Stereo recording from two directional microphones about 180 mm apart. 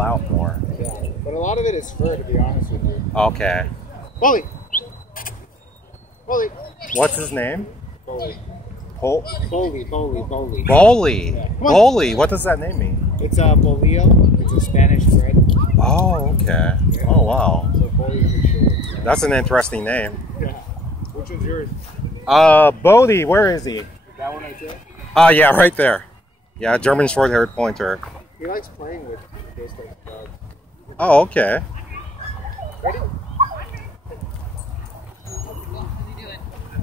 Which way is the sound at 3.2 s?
5° left (ahead or behind).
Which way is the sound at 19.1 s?
5° left (ahead or behind).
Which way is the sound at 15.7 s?
5° left (ahead or behind).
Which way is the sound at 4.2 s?
50° left (ahead or behind).